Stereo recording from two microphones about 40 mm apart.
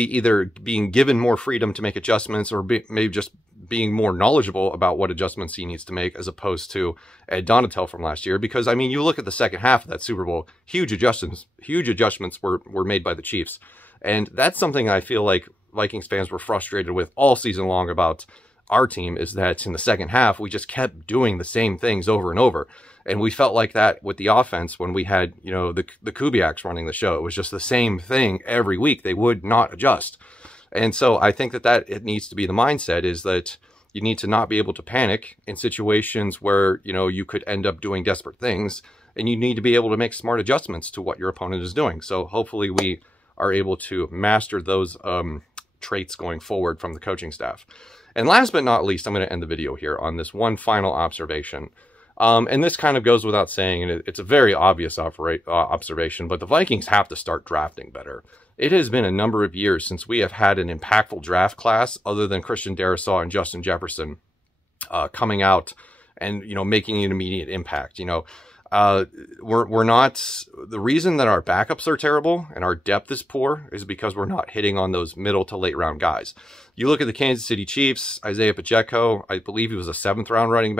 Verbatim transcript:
either being given more freedom to make adjustments or be, maybe just being more knowledgeable about what adjustments he needs to make as opposed to Ed Donatel from last year. Because, I mean, you look at the second half of that Super Bowl, huge adjustments, huge adjustments were, were made by the Chiefs. And that's something I feel like Vikings fans were frustrated with all season long about our team, is that in the second half, we just kept doing the same things over and over. And we felt like that with the offense when we had, you know, the, the Kubiaks running the show. It was just the same thing every week. They would not adjust. And so I think that that it needs to be the mindset, is that you need to not be able to panic in situations where, you know, you could end up doing desperate things, and you need to be able to make smart adjustments to what your opponent is doing. So hopefully we are able to master those um, traits going forward from the coaching staff. And last but not least, I'm going to end the video here on this one final observation. Um, and this kind of goes without saying, and it, it's a very obvious operate, uh, observation, but the Vikings have to start drafting better. It has been a number of years since we have had an impactful draft class other than Christian Darrisaw and Justin Jefferson uh, coming out and, you know, making an immediate impact. You know, uh, we're, we're not, the reason that our backups are terrible and our depth is poor is because we're not hitting on those middle to late round guys. You look at the Kansas City Chiefs, Isaiah Pacheco, I believe he was a seventh round running back.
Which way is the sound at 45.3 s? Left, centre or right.
Left.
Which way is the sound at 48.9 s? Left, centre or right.
Left.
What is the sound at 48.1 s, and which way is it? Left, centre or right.
Speech, centre.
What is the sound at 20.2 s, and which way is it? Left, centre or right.
Speech, left.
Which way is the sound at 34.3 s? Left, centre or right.
Left.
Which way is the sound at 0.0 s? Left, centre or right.
Left.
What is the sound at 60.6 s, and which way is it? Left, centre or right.
Speech, left.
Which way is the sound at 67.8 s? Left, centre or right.
Left.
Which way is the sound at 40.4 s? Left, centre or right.
Left.